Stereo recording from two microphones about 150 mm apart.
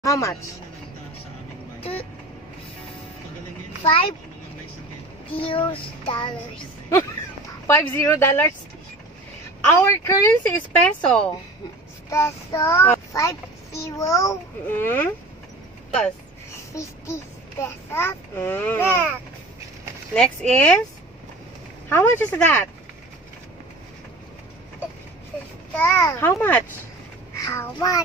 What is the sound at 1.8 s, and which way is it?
Vehicle, 40° left (ahead or behind).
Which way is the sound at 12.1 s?
20° left (ahead or behind).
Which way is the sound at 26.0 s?
15° left (ahead or behind).